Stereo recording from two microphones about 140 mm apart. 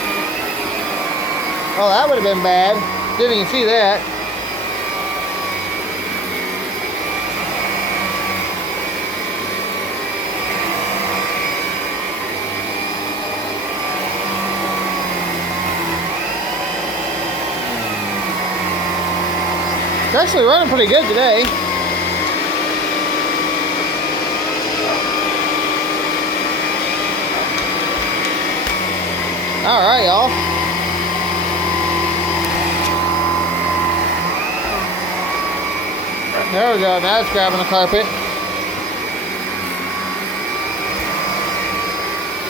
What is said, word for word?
Oh, that would have been bad. Didn't even see that. It's actually running pretty good today. All right, y'all. There we go. Now it's grabbing the carpet.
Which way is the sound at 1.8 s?
5° left (ahead or behind).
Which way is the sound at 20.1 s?
30° right (ahead or behind).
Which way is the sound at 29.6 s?
35° right (ahead or behind).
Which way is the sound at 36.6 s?
Centre (ahead or behind).